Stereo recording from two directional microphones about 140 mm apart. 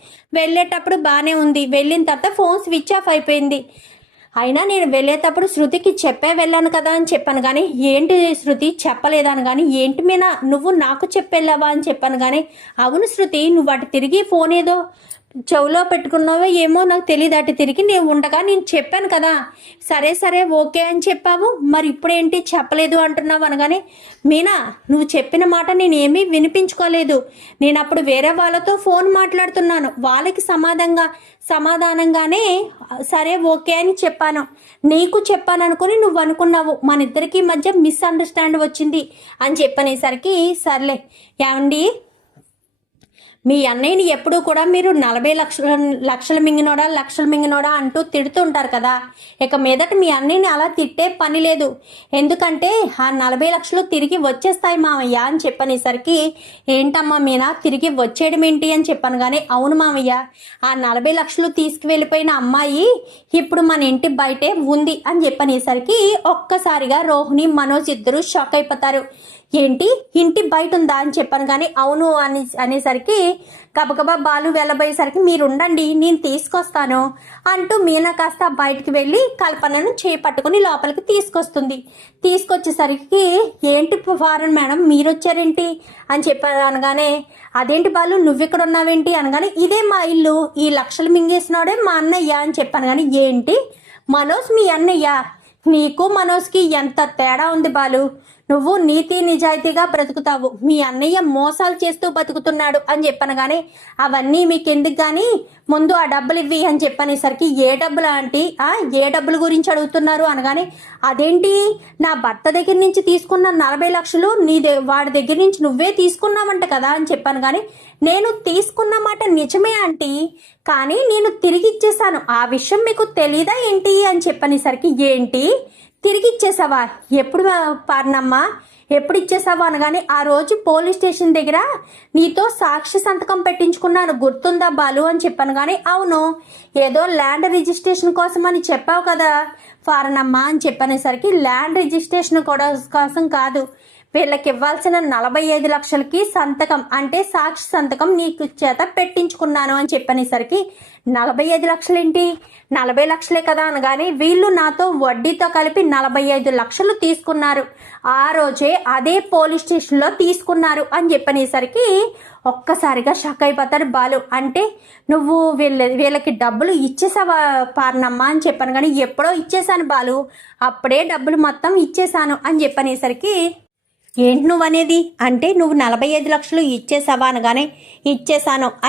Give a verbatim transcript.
వెళ్ళేటప్పుడు బాగానే ఉంది, వెళ్ళిన తర్వాత ఫోన్ స్విచ్ ఆఫ్ అయిపోయింది. అయినా నేను వెళ్ళేటప్పుడు శృతికి చెప్పే వెళ్ళాను కదా అని చెప్పాను కానీ ఏంటి శృతి చెప్పలేదాను కానీ ఏంటి మీనా నువ్వు నాకు చెప్పెళ్ళావా అని చెప్పాను కానీ అవును శృతి నువ్వు అటు తిరిగి ఫోన్ ఏదో చెవులో పెట్టుకున్నావో ఏమో నాకు తెలియదు, అటు తిరిగి నేను ఉండగా నేను చెప్పాను కదా, సరే సరే ఓకే అని చెప్పావు, మరి ఇప్పుడేంటి చెప్పలేదు అంటున్నావు అనగానే మీనా నువ్వు చెప్పిన మాట నేను ఏమీ వినిపించుకోలేదు, నేను అప్పుడు వేరే వాళ్ళతో ఫోన్ మాట్లాడుతున్నాను, వాళ్ళకి సమాధానంగా సమాధానంగానే సరే ఓకే అని చెప్పాను, నీకు చెప్పాను అనుకుని నువ్వు అనుకున్నావు, మన ఇద్దరికి మధ్య మిస్అండర్స్టాండ్ వచ్చింది అని చెప్పనేసరికి సర్లే ఏమండి మీ అన్నయ్యని ఎప్పుడూ కూడా మీరు నలభై లక్షల లక్షల మింగినోడా లక్షలు మింగినోడా అంటూ తిడుతుంటారు కదా, ఇక మీదట మీ అన్నయ్యని అలా తిట్టే పని లేదు, ఎందుకంటే ఆ నలభై లక్షలు తిరిగి వచ్చేస్తాయి మామయ్య అని చెప్పనేసరికి ఏంటమ్మా మీనా తిరిగి వచ్చేయడం ఏంటి అని చెప్పాను కానీ అవును మామయ్య ఆ నలభై లక్షలు తీసుకువెళ్ళిపోయిన అమ్మాయి ఇప్పుడు మన ఇంటి బయటే ఉంది అని చెప్పనేసరికి ఒక్కసారిగా రోహిణి మనోజ్ ఇద్దరు షాక్ అయిపోతారు. ఏంటి ఇంటి బయట ఉందా అని చెప్పాను కానీ అవును అని అనేసరికి గబగబా బాలు వెళ్ళబోయేసరికి మీరు ఉండండి నేను తీసుకొస్తాను అంటూ మీనా కాస్త బయటికి వెళ్ళి కల్పనను చేపట్టుకుని లోపలికి తీసుకొస్తుంది. తీసుకొచ్చేసరికి ఏంటి ఫారెన్ మేడం మీరు వచ్చారేంటి అని చెప్పాను అనగానే అదేంటి బాలు నువ్వు ఇక్కడ ఉన్నావేంటి అనగానే ఇదే మా ఇల్లు, ఈ లక్షలు మింగేసినాడే మా అన్నయ్య అని చెప్పాను కానీ ఏంటి మనోజ్ మీ అన్నయ్య, నీకు మనోజ్కి ఎంత తేడా ఉంది బాలు, నువ్వు నీతి నిజాయితీగా బ్రతుకుతావు, మీ అన్నయ్య మోసాలు చేస్తూ బతుకుతున్నాడు అని చెప్పాను కానీ అవన్నీ మీకు ఎందుకు కానీ ముందు ఆ డబ్బులు ఇవ్వి అని చెప్పనేసరికి ఏ డబ్బులు ఆంటీ ఆ ఏ డబ్బుల గురించి అడుగుతున్నారు అనగానే అదేంటి నా భర్త దగ్గర నుంచి తీసుకున్న నలభై లక్షలు నీ వాడి దగ్గర నుంచి నువ్వే తీసుకున్నావంట కదా అని చెప్పాను కానీ నేను తీసుకున్న మాట నిజమే ఆంటీ, కానీ నేను తిరిగి ఇచ్చేసాను, ఆ విషయం మీకు తెలీదా ఏంటి అని చెప్పనేసరికి ఏంటి తిరిగి ఇచ్చేసావా, ఎప్పుడు పార్నమ్మా ఎప్పుడు ఇచ్చేసావు అనగానే ఆ రోజు పోలీస్ స్టేషన్ దగ్గర నీతో సాక్షి సంతకం పెట్టించుకున్నాను గుర్తుందా బాలు అని చెప్పాను కానీ అవును ఏదో ల్యాండ్ రిజిస్ట్రేషన్ కోసం అని చెప్పావు కదా పార్నమ్మా అని చెప్పనేసరికి ల్యాండ్ రిజిస్ట్రేషన్ కూడా కోసం కాదు, వీళ్ళకి ఇవ్వాల్సిన నలభై ఐదు లక్షలకి సంతకం అంటే సాక్షి సంతకం నీకు చేత పెట్టించుకున్నాను అని చెప్పనేసరికి నలభై ఐదు లక్షలేంటి నలభై లక్షలే కదా అనగానే వీళ్ళు నాతో వడ్డీతో కలిపి నలభై ఐదు లక్షలు తీసుకున్నారు, ఆ రోజే అదే పోలీస్ స్టేషన్లో తీసుకున్నారు అని చెప్పనేసరికి ఒక్కసారిగా షాక్ అయిపోతాడు బాలు. అంటే నువ్వు వీళ్ళ వీళ్ళకి డబ్బులు ఇచ్చేసావా పార్నమ్మ అని చెప్పాను కానీ ఎప్పుడో ఇచ్చేసాను బాలు, అప్పుడే డబ్బులు మొత్తం ఇచ్చేసాను అని చెప్పనేసరికి ఏంటి నువ్వు అనేది, అంటే నువ్వు నలభై ఐదు లక్షలు ఇచ్చేసావా అనగానే ఇచ్చేసాను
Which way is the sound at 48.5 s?
25° left (ahead or behind).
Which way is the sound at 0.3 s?
50° left (ahead or behind).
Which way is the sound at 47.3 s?
25° left (ahead or behind).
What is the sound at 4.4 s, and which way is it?
A woman's voice, 40° left (ahead or behind).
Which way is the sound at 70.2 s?
40° left (ahead or behind).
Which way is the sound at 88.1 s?
30° left (ahead or behind).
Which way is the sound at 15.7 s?
20° left (ahead or behind).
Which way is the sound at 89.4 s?
20° left (ahead or behind).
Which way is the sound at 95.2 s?
25° left (ahead or behind).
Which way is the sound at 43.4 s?
40° left (ahead or behind).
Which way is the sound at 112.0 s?
15° left (ahead or behind).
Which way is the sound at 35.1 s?
35° left (ahead or behind).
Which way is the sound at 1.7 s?
45° left (ahead or behind).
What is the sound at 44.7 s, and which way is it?
Speech, 45° left (ahead or behind).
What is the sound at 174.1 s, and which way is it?
A woman's voice, 15° left (ahead or behind).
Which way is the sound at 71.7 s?
20° left (ahead or behind).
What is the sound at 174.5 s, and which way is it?
A woman's voice, 10° right (ahead or behind).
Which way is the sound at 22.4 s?
50° left (ahead or behind).